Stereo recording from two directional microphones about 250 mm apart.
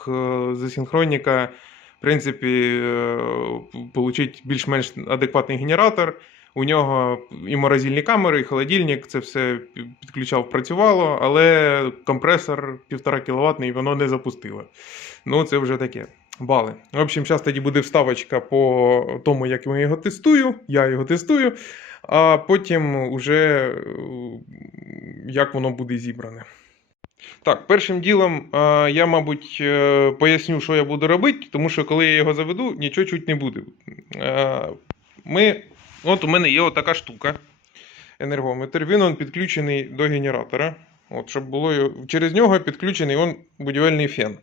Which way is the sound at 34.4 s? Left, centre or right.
Centre.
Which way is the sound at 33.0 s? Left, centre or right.
Centre.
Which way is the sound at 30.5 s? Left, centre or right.
Centre.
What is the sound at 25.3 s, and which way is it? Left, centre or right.
Speech, centre.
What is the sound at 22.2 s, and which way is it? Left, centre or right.
A man's voice, centre.